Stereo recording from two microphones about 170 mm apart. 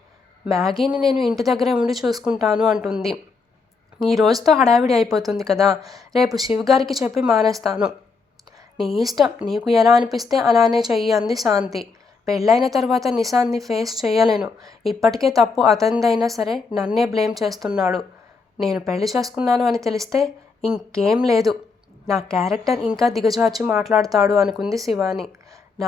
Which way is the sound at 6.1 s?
Centre (ahead or behind).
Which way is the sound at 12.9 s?
Centre (ahead or behind).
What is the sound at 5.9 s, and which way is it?
Speech, 20° right (ahead or behind).